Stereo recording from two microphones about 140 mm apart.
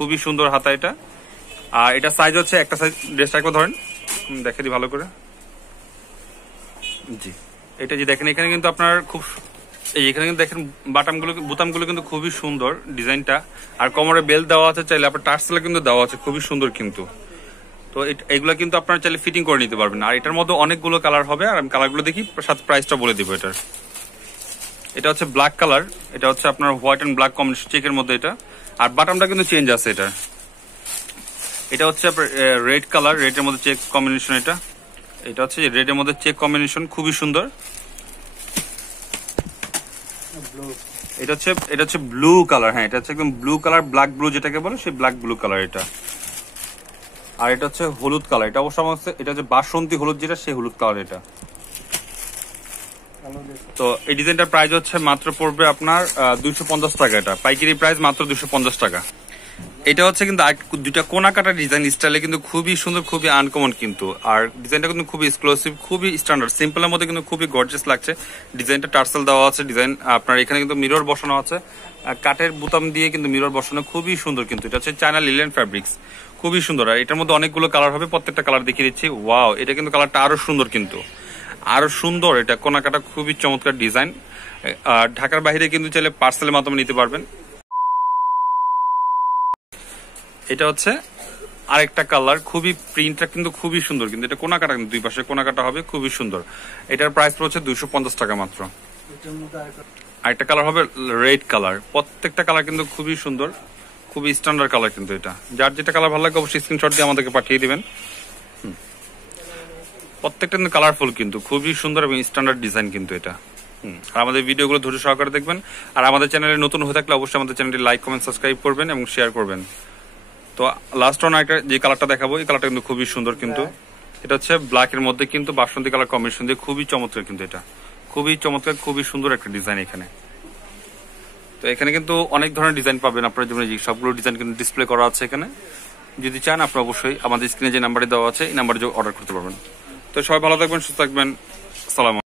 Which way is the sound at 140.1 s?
10° left (ahead or behind).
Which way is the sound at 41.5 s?
5° left (ahead or behind).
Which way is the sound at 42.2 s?
20° left (ahead or behind).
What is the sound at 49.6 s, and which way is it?
Speech, centre (ahead or behind).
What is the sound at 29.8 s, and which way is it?
Speech, centre (ahead or behind).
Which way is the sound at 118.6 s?
Centre (ahead or behind).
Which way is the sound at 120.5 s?
5° left (ahead or behind).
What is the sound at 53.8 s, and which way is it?
Speech, 10° left (ahead or behind).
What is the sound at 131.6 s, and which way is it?
Speech, 5° left (ahead or behind).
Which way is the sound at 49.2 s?
15° left (ahead or behind).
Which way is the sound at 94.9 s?
5° left (ahead or behind).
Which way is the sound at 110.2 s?
5° left (ahead or behind).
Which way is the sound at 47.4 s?
15° left (ahead or behind).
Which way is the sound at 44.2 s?
5° left (ahead or behind).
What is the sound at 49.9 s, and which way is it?
Speech, 20° left (ahead or behind).